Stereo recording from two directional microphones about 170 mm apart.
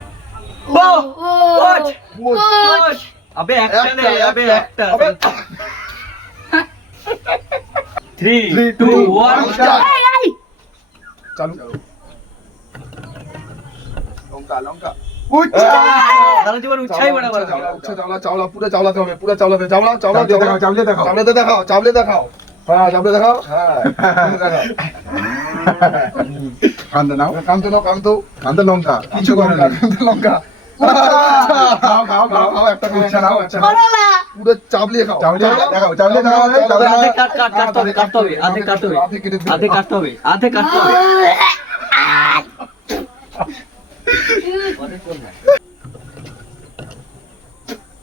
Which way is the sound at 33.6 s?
5° left (ahead or behind).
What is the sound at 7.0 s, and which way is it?
Chicken, 25° left (ahead or behind).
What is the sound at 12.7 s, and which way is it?
Mechanisms, 10° right (ahead or behind).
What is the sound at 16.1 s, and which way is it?
A man's voice, 20° left (ahead or behind).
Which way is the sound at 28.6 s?
20° left (ahead or behind).